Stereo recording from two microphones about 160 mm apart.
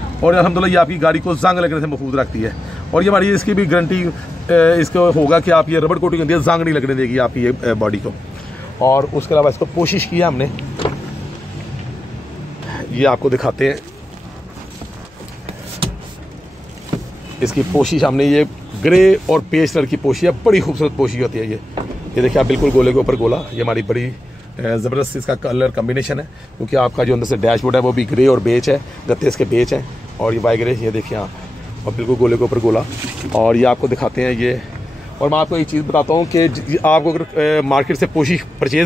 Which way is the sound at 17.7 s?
Centre (ahead or behind).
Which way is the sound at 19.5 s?
Centre (ahead or behind).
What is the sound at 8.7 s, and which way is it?
Speech, 20° left (ahead or behind).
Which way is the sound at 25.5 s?
5° right (ahead or behind).